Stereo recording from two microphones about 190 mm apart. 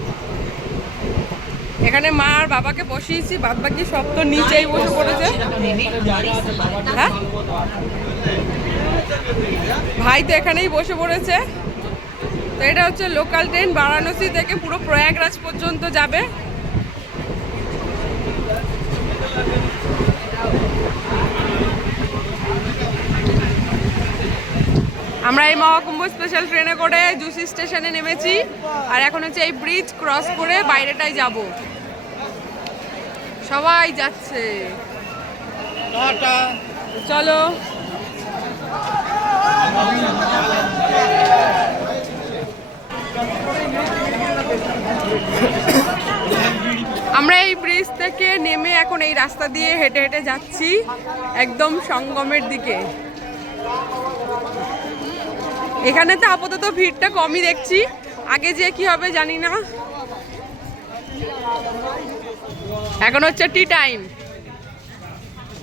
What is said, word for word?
এখানে মা আর বাবাকে বসিয়েছি, বাদ বাকি সব তো নিচেই বসে পড়েছে। হ্যাঁ, ভাই তো এখানেই বসে পড়েছে। তো এটা হচ্ছে লোকাল ট্রেন, বারাণসী থেকে পুরো প্রয়াগরাজ পর্যন্ত যাবে। আমরা এই মহাকুম্ভ স্পেশাল ট্রেনে করে জুসি স্টেশনে নেমেছি, আর এখন হচ্ছে এই ব্রিজ ক্রস করে বাইরেটাই যাব। সবাই যাচ্ছে, চলো। আমরা এই ব্রিজ থেকে নেমে এখন এই রাস্তা দিয়ে হেঁটে হেঁটে যাচ্ছি একদম সঙ্গমের দিকে। এখানে তো আপাতত ভিড়টা কমই দেখছি, আগে যে কি হবে জানি না। এখন হচ্ছে টি টাইম।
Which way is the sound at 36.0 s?
40° left (ahead or behind).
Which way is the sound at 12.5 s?
5° right (ahead or behind).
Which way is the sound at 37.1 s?
25° left (ahead or behind).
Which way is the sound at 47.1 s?
Centre (ahead or behind).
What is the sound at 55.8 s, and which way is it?
A woman's voice, 10° left (ahead or behind).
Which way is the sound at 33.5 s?
Centre (ahead or behind).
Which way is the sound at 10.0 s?
Centre (ahead or behind).